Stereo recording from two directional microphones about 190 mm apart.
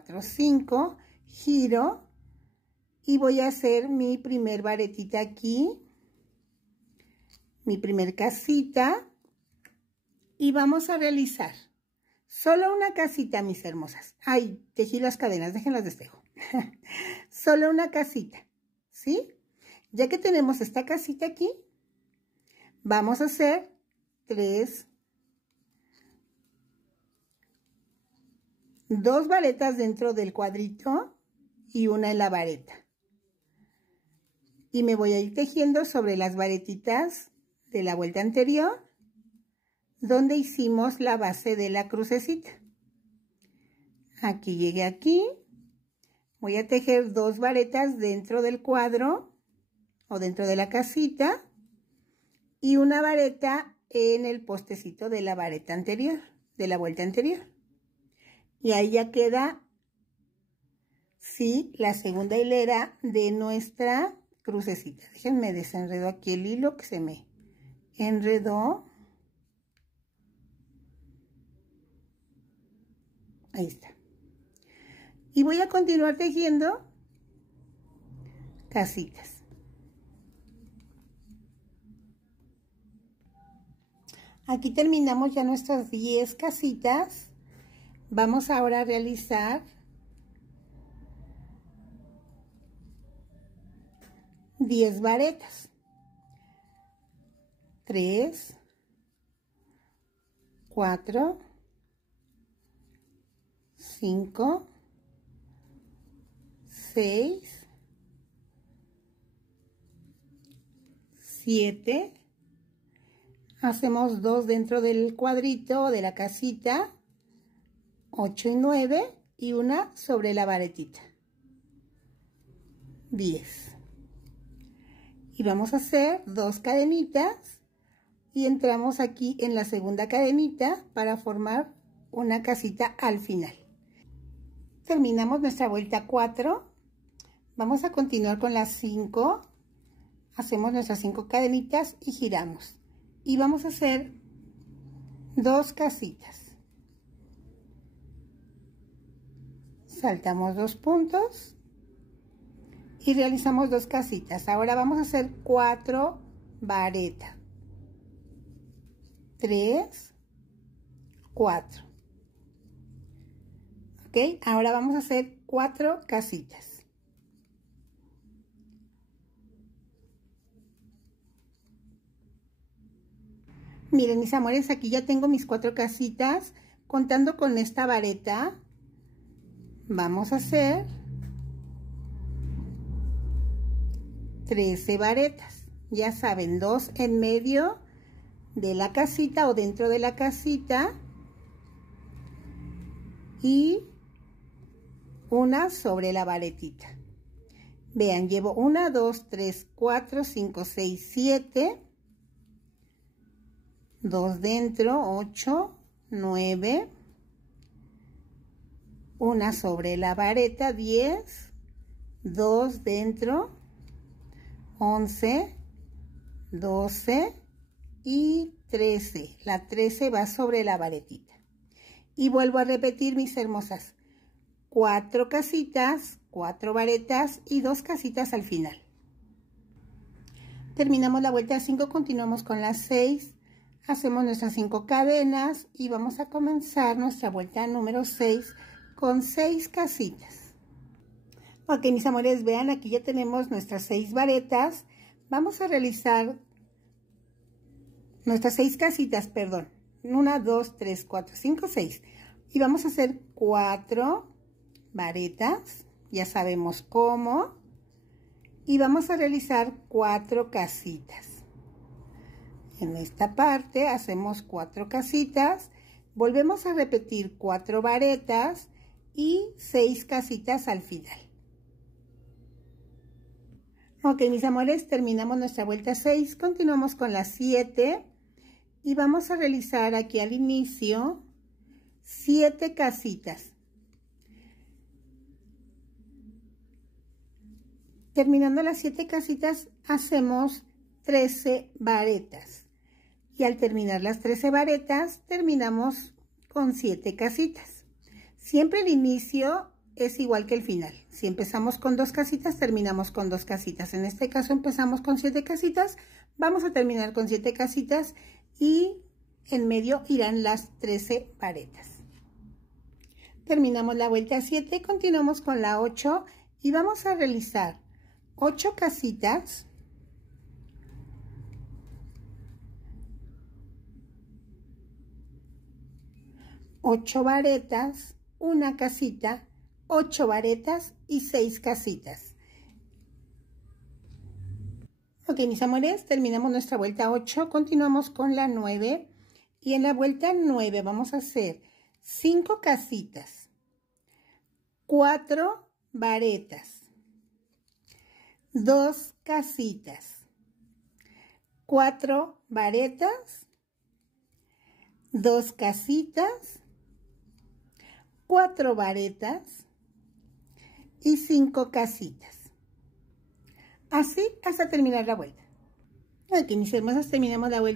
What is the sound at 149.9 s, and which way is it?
A woman's voice, 20° right (ahead or behind).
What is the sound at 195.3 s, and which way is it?
Speech, 15° right (ahead or behind).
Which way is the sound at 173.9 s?
15° right (ahead or behind).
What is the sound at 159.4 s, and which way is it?
A woman's voice, 20° right (ahead or behind).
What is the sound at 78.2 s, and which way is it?
Whispering, 15° right (ahead or behind).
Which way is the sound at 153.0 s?
25° right (ahead or behind).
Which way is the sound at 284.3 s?
15° right (ahead or behind).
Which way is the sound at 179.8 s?
20° right (ahead or behind).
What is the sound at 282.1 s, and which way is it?
Speech, 15° right (ahead or behind).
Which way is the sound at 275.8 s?
20° right (ahead or behind).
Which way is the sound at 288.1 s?
15° right (ahead or behind).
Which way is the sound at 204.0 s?
20° right (ahead or behind).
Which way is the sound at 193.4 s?
20° right (ahead or behind).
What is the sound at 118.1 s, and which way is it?
A woman's voice, 20° right (ahead or behind).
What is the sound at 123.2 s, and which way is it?
Speech, 20° right (ahead or behind).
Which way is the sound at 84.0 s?
20° right (ahead or behind).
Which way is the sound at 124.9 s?
30° right (ahead or behind).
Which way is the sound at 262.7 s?
15° right (ahead or behind).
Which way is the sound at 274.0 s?
15° right (ahead or behind).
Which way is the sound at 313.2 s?
15° right (ahead or behind).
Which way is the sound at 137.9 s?
25° right (ahead or behind).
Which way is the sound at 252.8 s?
20° right (ahead or behind).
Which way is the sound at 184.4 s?
20° right (ahead or behind).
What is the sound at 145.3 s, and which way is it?
A woman's voice, 20° right (ahead or behind).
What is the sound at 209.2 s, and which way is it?
A woman's voice, 20° right (ahead or behind).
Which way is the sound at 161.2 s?
20° right (ahead or behind).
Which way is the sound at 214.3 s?
20° right (ahead or behind).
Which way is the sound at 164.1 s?
25° right (ahead or behind).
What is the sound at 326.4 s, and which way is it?
A woman's voice, 25° right (ahead or behind).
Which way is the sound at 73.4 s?
15° right (ahead or behind).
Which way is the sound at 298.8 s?
15° right (ahead or behind).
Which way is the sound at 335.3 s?
25° right (ahead or behind).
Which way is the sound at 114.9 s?
25° right (ahead or behind).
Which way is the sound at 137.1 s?
20° right (ahead or behind).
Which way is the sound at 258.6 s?
15° right (ahead or behind).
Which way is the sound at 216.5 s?
20° right (ahead or behind).